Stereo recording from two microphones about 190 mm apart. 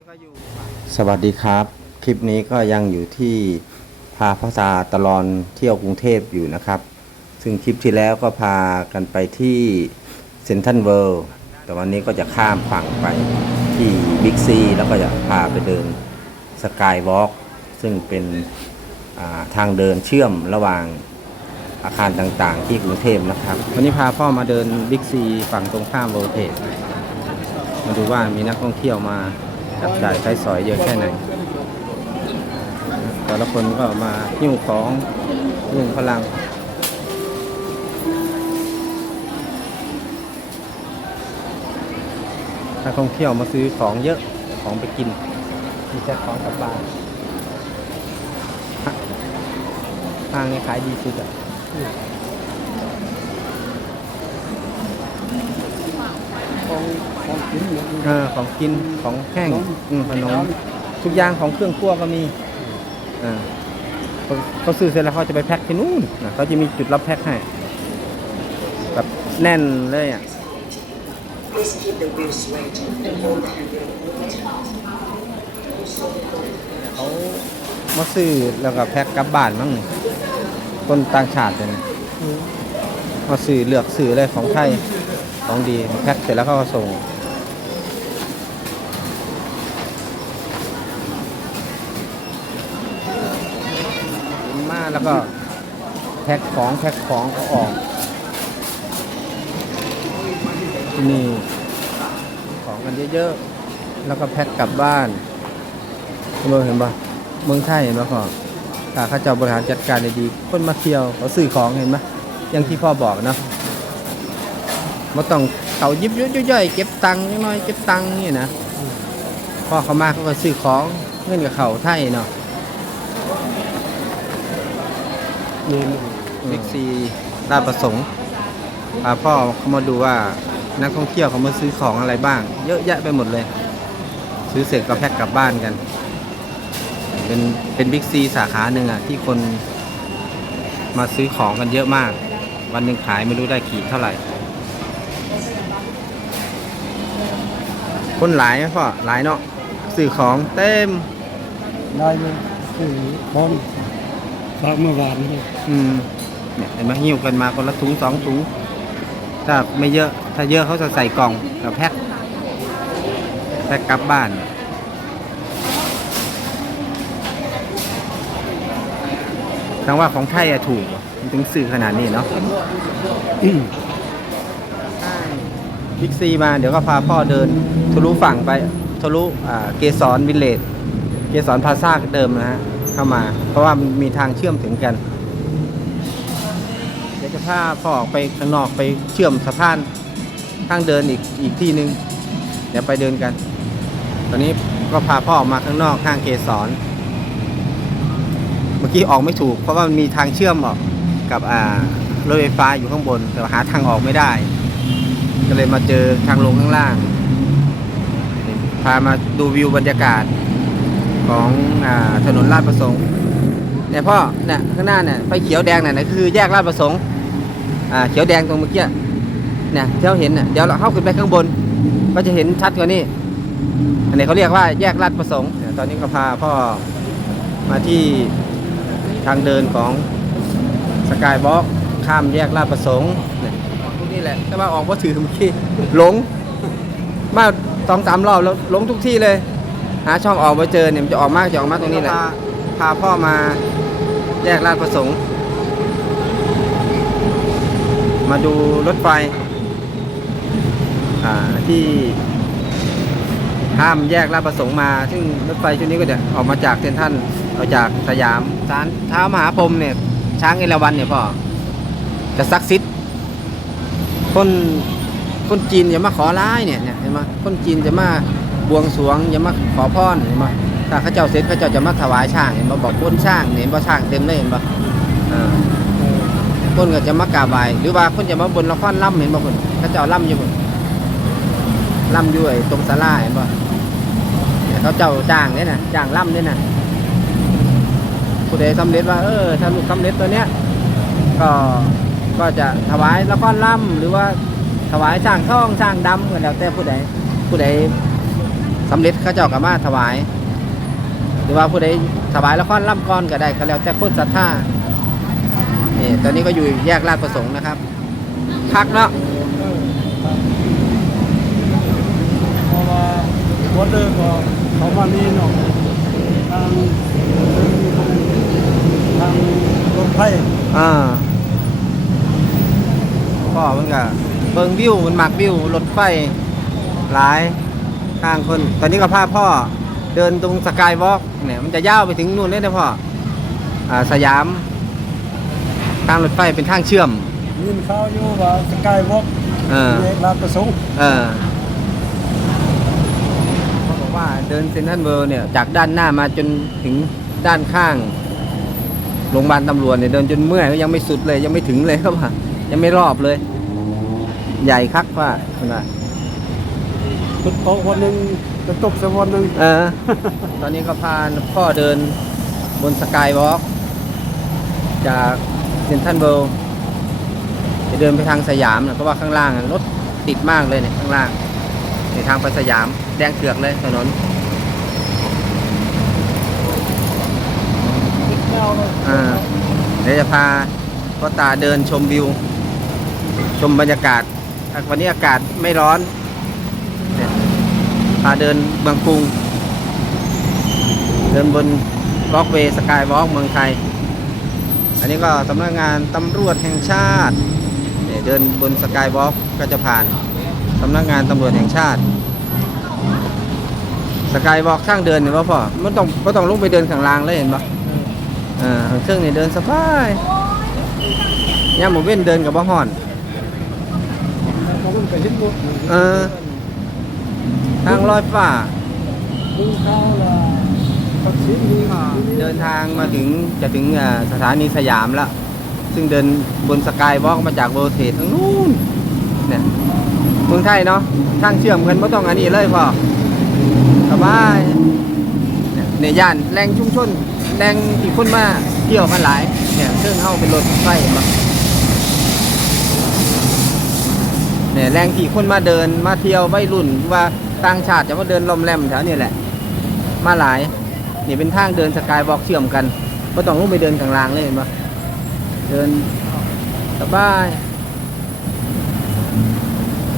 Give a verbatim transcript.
สวัสดีครับคลิปนี้ก็ยังอยู่ที่พาพระตาตลอดเที่ยวกรุงเทพอยู่นะครับซึ่งคลิปที่แล้วก็พากันไปที่เซ็นทรัลเวิลด์แต่วันนี้ก็จะข้ามฝั่งไปที่บิ๊กซีแล้วก็จะพาไปเดินสกายวอล์กซึ่งเป็นทางเดินเชื่อมระหว่างอาคารต่างๆที่กรุงเทพนะครับวันนี้พาพ่อมาเดินบิ๊กซีฝั่งตรงข้ามเวิลด์เทรดมาดูว่ามีนักท่องเที่ยวมาจับจ่ายใช้สอยเยอะแค่ไหนแต่ละคนก็มาหิ้วของรุ่งพลังนักท่องเที่ยวมาซื้อของเยอะของไปกินมีแค่ของกลับบ้านห้างนี้ขายดีสุดอ่ะของของกินเออของกินของแห้งขนมทุกอย่างของเครื่องครัวก็มีอ่าเขาซื้อเสร็จแล้วเขาจะไปแพ็คที่นู่นนะเขาจะมีจุดรับแพ็คให้แบบแน่นเลยอ่ะเขามาซื้อแล้วก็แพ็คกลับบ้านมั้งคนต่างชาติเลยนะมาซื้อเลือกซื้ออะไรของไทยของดีแพ็คเสร็จแล้วเขาก็ส่งมาแล้วก็แพ็คของแพ็คของก็ออกที่นี่ของกันเยอะๆแล้วก็แพ็คกลับบ้านเมืองเห็นปะเมืองไทยเห็นปะพ่อถ้าเขาเจ้าบริหารจัดการได้ดีคนมาเที่ยวเขาซื้อของเห็นไหมอย่างที่พ่อบอกเนาะมาต้องเขายิบย่อยๆเก็บตังค์น้อยเก็บตังค์นี่นะพอเขามาเขาก็ซื้อของเงินกับเขาไทยเนาะบิ๊กซีราชประสงค์พาพ่อเขามาดูว่านักท่องเที่ยวเขามาซื้อของอะไรบ้างเยอะแยะไปหมดเลยซื้อเสร็จก็แพ็คกลับบ้านกันเป็นเป็นบิ๊กซีสาขาหนึ่งอ่ะที่คนมาซื้อของกันเยอะมากวันหนึ่งขายไม่รู้ได้กี่เท่าไหร่คนหลายไหมพ่อหลายเนาะซื้อของเต็มได้เลยซื้อบอลฝากเมื่อวานนี่อืมเนี่ยเห็นไหมหิ้วกันมาคนละถุงสองถุงถ้าไม่เยอะถ้าเยอะเขาจะใส่กล่องแล้วแพ็คแพ็คกลับบ้านทั้งว่าของไทยอะถูกมันถึงซื้อขนาดนี้เนาะบิ๊กซีมาเดี๋ยวก็พาพ่อเดินทะลุฝั่งไปทะลุเกสรวิลเลจเกสรพลาซ่าเดิมนะฮะเข้ามาเพราะว่ามันมีทางเชื่อมถึงกันเดี๋ยวจะพาพ่อออกไปข้างนอกไปเชื่อมสะพานทางเดินอีกอีกที่นึงเดี๋ยวไปเดินกันตอนนี้ก็พาพ่อออกมาข้างนอกห้างเกสรเมื่อกี้ออกไม่ถูกเพราะว่ามันมีทางเชื่อมออกกับอ่ารถไฟฟ้าอยู่ข้างบนแต่หาทางออกไม่ได้ก็เลยมาเจอทางลงข้างล่างพามาดูวิวบรรยากาศของอ่าถนนลาดประสงค์เนี่ยพ่อเนี่ยข้างหน้าเนี่ยไฟเขียวแดงเนี่ยนั่นคือแยกลาดประสงค์อ่าเขียวแดงตรงเมื่อกี้เนี่ยที่เราเห็นเนี่ยเดี๋ยวเราเข้าขึ้นไปข้างบนก็จะเห็นชัดกว่านี้อันนี้เขาเรียกว่าแยกลาดประสงค์ตอนนี้ก็พาพ่อมาที่ทางเดินของสกายวอล์กข้ามแยกลาดประสงค์เนี่ยพวกนี้แหละแต่ว่าออกว่าถือเมื่อกี้หลง มาสองสามรอบแล้วหลงทุกที่เลยหาช่องออกมาเจอเนี่ยมันจะออกมากจะออกมากตรงนี้แหละพาพ่อมาแยกลาดประสงค์มาดูรถไฟที่ข้ามแยกลาดประสงค์มาซึ่งรถไฟชุดนี้ก็จะออกมาจากเซ็นทรัลออกจากสยามศาลเท้ามหาพรหมเนี่ยช้างเอราวัณเนี่ยพ่อจะซักซิดคนคนจีนอย่ามาขอร้ายเนี่ยเนี่ยเห็นไหมคนจีนจะมาบวงสรวงอย่ามาขอพรเห็นไหมถ้าเขาเจ้าเสร็จเขาเจ้าจะมาถวายช่างเห็นไหมบอกพ้นช่างเห็นว่าช่างเต็มเลยเห็นปะคนก็จะมากราบไหว้หรือว่าคนจะมาบนละครล่ำเห็นบ่คนเขาเจ้าล่ำอยู่คนล่ำด้วยตรงศาลาเห็นปะเขาเจ้าจ้างเนี่ยนะจ้างล่ำเนี่ยนะผู้ใดสำเร็จว่าเออถ้าลูกสำเร็จตัวเนี้ยก็ก็จะถวายละครล่ำหรือว่าถวายช่างท่องช่างดำกันแล้วแต่ผู้ใดผู้ใดสำเร็จเขาเจ้ากับมาถวายหรือว่าผู้ใดถวายละครล่ำก้อนก็ได้ก็แล้วแต่คนศรัทธานี่ตอนนี้ก็อยู่แยกลาดประสงค์นะครับพักเนาะเพราะว่าวัดเดิมก็เขามานี่เนาะทางทางรถไฟอ่าก็มันก็เบิ่งวิวมันหมักวิวรถไฟหลายข้างคนตอนนี้ก็พาพ่อเดินตรงสกายวอล์กเนี่ยมันจะยาวไปถึงนู่นเลยนะพ่ออ่าสยามทางรถไฟเป็นทางเชื่อมยินเขาอยู่ว่าสกายวอล์กเออลาดประสงค์เออเขาบอกว่าเดินเซ็นทรัลเวิลด์เนี่ยจากด้านหน้ามาจนถึงด้านข้างโรงพยาบาลตำรวจเนี่ยเดินจนเมื่อยก็ยังไม่สุดเลยยังไม่ถึงเลยครับว่ายังไม่รอบเลยใหญ่คักว่าขนาดตุกโตวันหนึ่งจะตกสักวันหนึ่งเออ ตอนนี้ก็พาพ่อเดินบนสกายวอล์กจากเซ็นทรัลเวิลด์จะเดินไปทางสยามนะเพราะว่าข้างล่างรถติดมากเลยเนี่ยข้างล่างในทางไปสยามแดงเถือกเลยถนนอ่าเดี๋ยวจะพาพ่อตาเดินชมวิวชมบรรยากาศวันนี้อากาศไม่ร้อนพาเดินเมืองกรุงเดินบนวอล์กเวย์สกายวอล์กเมืองไทยอันนี้ก็สำนักงานตำรวจแห่งชาติเนี่ยเดินบนสกายวอล์กก็จะผ่านสำนักงานตำรวจแห่งชาติสกายวอล์กข้างเดินเห็นป่ะพ่อไม่ต้องไม่ต้องลงไปเดินข้างล่างเลยเห็นป่ะอ่าเครื่องเนี่ยเดินสบายย่าหมูเว้นเดินกับบ้าห่อนเออทางลอยฟ้าเดินทางมาถึงจะถึงสถานีสยามแล้วซึ่งเดินบนสกายวอล์กมาจากเวิลด์เทรดทั้งนู้นเนี่ยเมืองไทยเนาะทางเชื่อมกันไม่ต้องอันนี้เลยพอสบายเนี่ยย่านแรงชุ่มชนแรงที่คนมาเที่ยวกันหลายเนี่ยเครื่องเข้าเป็นรถไฟมาเนี่ยแรงที่คนมาเดินมาเที่ยววัยรุ่นว่าต่างชาติจะมาเดินลมแรมแถวนี้แหละมาหลายนี่เป็นทางเดินสกายวอล์กเชื่อมกันไม่ต้องลงไปเดินข้างล่างเลยเห็นปะเดินสบาย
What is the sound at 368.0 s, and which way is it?
Speech, centre (ahead or behind).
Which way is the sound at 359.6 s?
10° right (ahead or behind).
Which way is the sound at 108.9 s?
10° right (ahead or behind).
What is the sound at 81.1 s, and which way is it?
Speech, 5° left (ahead or behind).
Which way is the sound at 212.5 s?
5° left (ahead or behind).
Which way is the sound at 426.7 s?
Centre (ahead or behind).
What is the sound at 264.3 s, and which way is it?
Speech, 5° left (ahead or behind).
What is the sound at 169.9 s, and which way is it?
Speech, 5° left (ahead or behind).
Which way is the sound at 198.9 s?
5° left (ahead or behind).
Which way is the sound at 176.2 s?
5° left (ahead or behind).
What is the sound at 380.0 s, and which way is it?
Speech, centre (ahead or behind).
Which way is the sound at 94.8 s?
5° right (ahead or behind).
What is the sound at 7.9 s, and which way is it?
Speech, 15° right (ahead or behind).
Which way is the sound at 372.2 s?
5° right (ahead or behind).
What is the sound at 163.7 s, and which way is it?
Speech, 10° left (ahead or behind).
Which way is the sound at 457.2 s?
10° right (ahead or behind).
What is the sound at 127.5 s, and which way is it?
Speech, centre (ahead or behind).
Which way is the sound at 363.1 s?
5° right (ahead or behind).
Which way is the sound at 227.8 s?
Centre (ahead or behind).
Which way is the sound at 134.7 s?
Centre (ahead or behind).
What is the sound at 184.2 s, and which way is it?
Speech, 5° left (ahead or behind).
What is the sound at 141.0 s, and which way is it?
Speech, centre (ahead or behind).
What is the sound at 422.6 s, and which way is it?
Speech, 10° left (ahead or behind).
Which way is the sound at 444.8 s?
Centre (ahead or behind).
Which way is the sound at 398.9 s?
Centre (ahead or behind).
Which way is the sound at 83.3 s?
Centre (ahead or behind).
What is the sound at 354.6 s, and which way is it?
Speech, 15° right (ahead or behind).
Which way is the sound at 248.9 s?
Centre (ahead or behind).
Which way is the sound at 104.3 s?
10° right (ahead or behind).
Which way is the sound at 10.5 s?
15° right (ahead or behind).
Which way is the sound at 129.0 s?
Centre (ahead or behind).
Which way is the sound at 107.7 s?
15° right (ahead or behind).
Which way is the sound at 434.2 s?
Centre (ahead or behind).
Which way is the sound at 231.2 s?
Centre (ahead or behind).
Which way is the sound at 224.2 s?
5° left (ahead or behind).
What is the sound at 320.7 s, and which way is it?
Speech, 15° left (ahead or behind).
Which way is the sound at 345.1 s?
10° right (ahead or behind).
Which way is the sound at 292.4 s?
10° left (ahead or behind).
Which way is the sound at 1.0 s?
25° right (ahead or behind).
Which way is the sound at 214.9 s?
10° right (ahead or behind).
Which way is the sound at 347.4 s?
5° right (ahead or behind).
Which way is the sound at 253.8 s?
Centre (ahead or behind).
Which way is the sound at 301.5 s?
5° left (ahead or behind).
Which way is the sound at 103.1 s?
10° right (ahead or behind).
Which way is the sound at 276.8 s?
Centre (ahead or behind).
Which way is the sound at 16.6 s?
15° right (ahead or behind).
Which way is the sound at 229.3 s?
Centre (ahead or behind).